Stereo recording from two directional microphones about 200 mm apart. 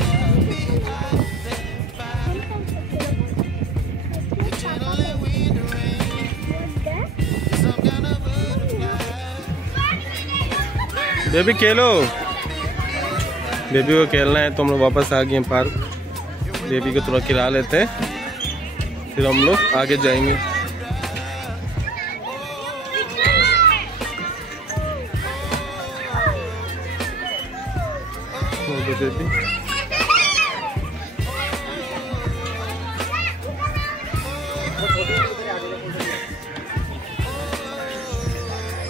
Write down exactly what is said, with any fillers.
Baby खेलो, baby को खेलना है तो हम लोग वापस आ गए हैं पार्क। बेबी को थोड़ा खिला लेते हैं, फिर हम लोग आगे जाएंगे। बेबी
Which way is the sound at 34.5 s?
Centre (ahead or behind).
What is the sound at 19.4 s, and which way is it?
Music, centre (ahead or behind).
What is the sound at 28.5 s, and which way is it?
Music, centre (ahead or behind).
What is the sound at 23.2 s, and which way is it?
Music, 55° left (ahead or behind).